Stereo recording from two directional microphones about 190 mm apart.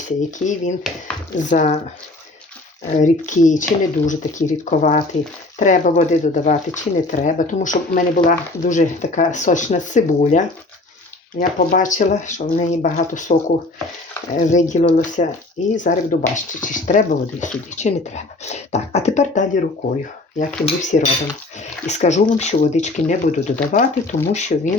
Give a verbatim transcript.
який він за рідкий, чи не дуже такий рідковатий. Треба води додавати, чи не треба. Тому що в мене була дуже така сочна цибуля. Я побачила, що в неї багато соку виділилося. І зараз буду бачити, чи ж треба води сюди, чи не треба. Так, а тепер далі рукою, як і ми всі робимо. І скажу вам, що водички не буду додавати, тому що він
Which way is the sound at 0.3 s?
40° left (ahead or behind).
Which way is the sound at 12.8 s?
40° left (ahead or behind).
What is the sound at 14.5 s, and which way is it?
Speech, 40° left (ahead or behind).